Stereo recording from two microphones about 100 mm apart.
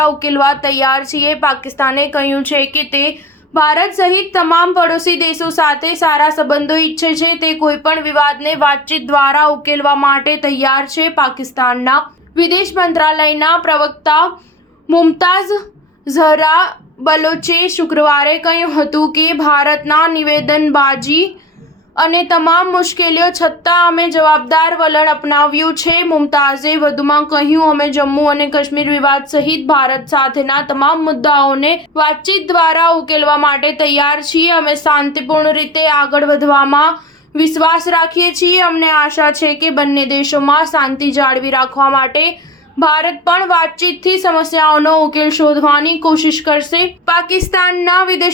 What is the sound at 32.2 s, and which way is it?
A woman's voice, 45° left (ahead or behind).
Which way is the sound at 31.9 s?
50° left (ahead or behind).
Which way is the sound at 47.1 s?
30° left (ahead or behind).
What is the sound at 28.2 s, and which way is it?
Speech, 40° left (ahead or behind).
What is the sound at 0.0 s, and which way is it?
A woman's voice, 30° left (ahead or behind).